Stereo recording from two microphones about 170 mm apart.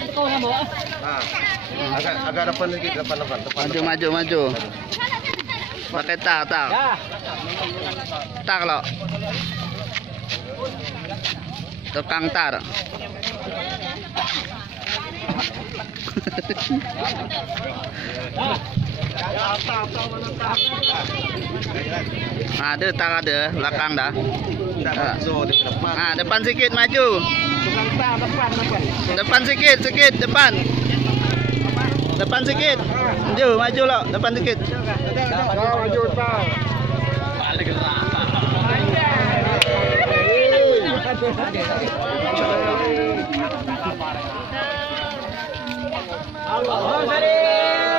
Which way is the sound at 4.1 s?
10° right (ahead or behind).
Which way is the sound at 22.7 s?
5° left (ahead or behind).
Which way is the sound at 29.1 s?
10° left (ahead or behind).